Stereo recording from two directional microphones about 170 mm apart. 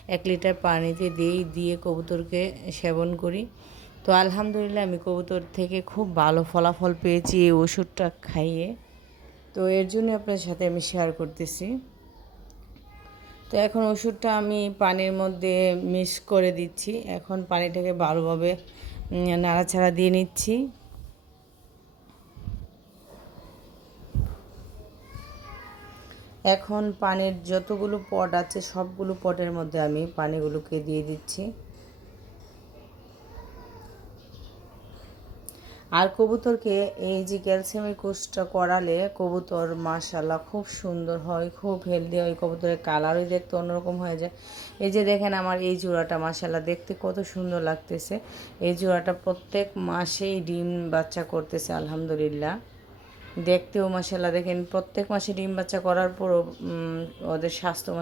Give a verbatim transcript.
এক লিটার পানিতে দিই, দিয়ে কবুতরকে সেবন করি। তো আলহামদুলিল্লাহ আমি কবুতর থেকে খুব ভালো ফলাফল পেয়েছি এই ওষুধটা খাইয়ে। তো এর জন্য আপনার সাথে আমি শেয়ার করতেছি। তো এখন ওষুধটা আমি পানির মধ্যে মিক্স করে দিচ্ছি। এখন পানিটাকে ভালোভাবে নাড়াচাড়া দিয়ে নিচ্ছি। এখন পানির যতগুলো পট আছে সবগুলো পটের মধ্যে আমি পানিগুলোকে দিয়ে দিচ্ছি। আর কবুতরকে এই যে ক্যালসিয়ামের কোর্সটা করালে কবুতর মাশাআল্লাহ খুব সুন্দর হয়, খুব হেলদি হয়, কবুতরের কালারই দেখতে অন্যরকম হয়ে যায়। এই যে দেখেন আমার এই জোড়াটা মাশাআল্লাহ দেখতে কত সুন্দর লাগতেছে। এই জোড়াটা প্রত্যেক মাসেই ডিম বাচ্চা করতেছে আলহামদুলিল্লাহ। দেখতেও মাশাআল্লাহ দেখেন প্রত্যেক মাসে ডিম বাচ্চা করার পরও ওদের স্বাস্থ্য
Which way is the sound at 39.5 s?
20° right (ahead or behind).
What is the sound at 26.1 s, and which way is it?
Speech, 20° right (ahead or behind).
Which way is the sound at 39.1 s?
5° right (ahead or behind).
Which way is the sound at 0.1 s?
50° right (ahead or behind).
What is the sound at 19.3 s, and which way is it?
A woman's voice, 35° right (ahead or behind).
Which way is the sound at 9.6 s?
25° right (ahead or behind).